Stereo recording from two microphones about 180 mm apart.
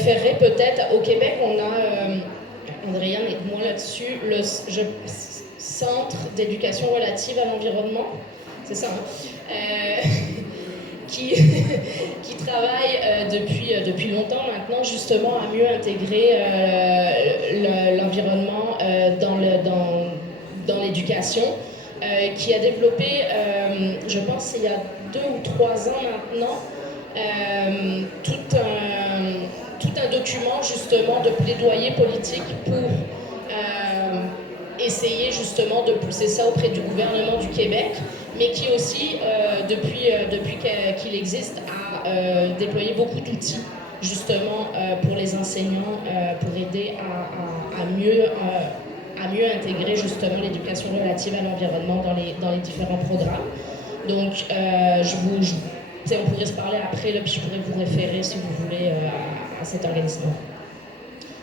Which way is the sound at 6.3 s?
45° right (ahead or behind).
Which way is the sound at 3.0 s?
45° right (ahead or behind).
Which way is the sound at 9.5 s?
45° right (ahead or behind).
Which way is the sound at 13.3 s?
50° right (ahead or behind).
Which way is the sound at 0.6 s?
45° right (ahead or behind).